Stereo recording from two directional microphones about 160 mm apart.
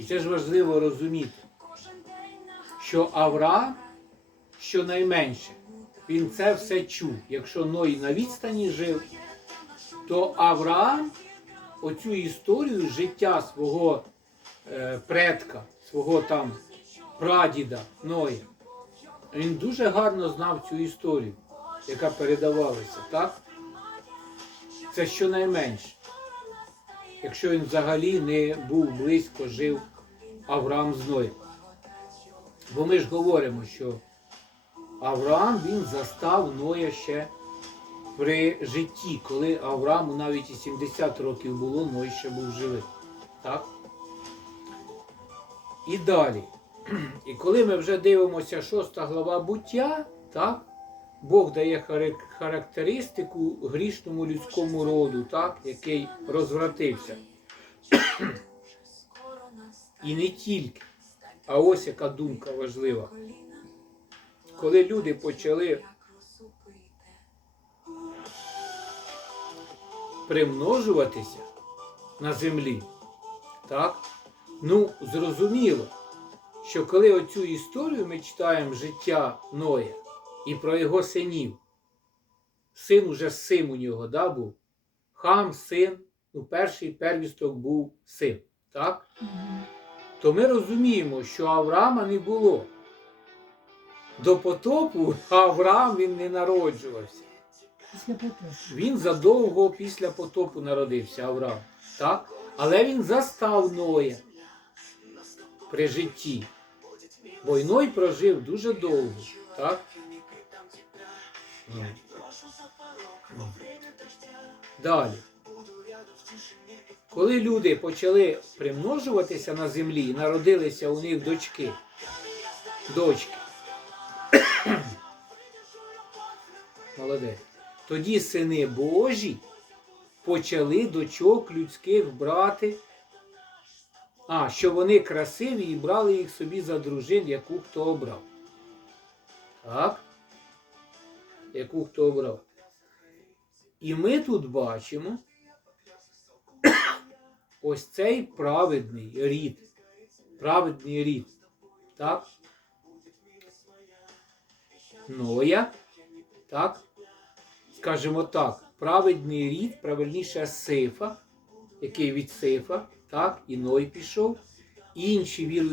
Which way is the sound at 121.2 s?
40° right (ahead or behind).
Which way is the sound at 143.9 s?
Centre (ahead or behind).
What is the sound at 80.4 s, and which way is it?
Speech, centre (ahead or behind).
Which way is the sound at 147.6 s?
Centre (ahead or behind).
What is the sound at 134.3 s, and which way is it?
Speech, centre (ahead or behind).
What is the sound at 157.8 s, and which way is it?
Speech, centre (ahead or behind).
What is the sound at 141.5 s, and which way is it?
Speech, centre (ahead or behind).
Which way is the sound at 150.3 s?
5° right (ahead or behind).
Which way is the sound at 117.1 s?
Centre (ahead or behind).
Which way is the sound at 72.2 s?
Centre (ahead or behind).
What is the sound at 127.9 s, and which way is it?
Speech, centre (ahead or behind).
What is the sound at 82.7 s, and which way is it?
Speech, centre (ahead or behind).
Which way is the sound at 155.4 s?
Centre (ahead or behind).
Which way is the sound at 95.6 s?
5° left (ahead or behind).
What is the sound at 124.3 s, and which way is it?
Cough, centre (ahead or behind).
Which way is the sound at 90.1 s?
Centre (ahead or behind).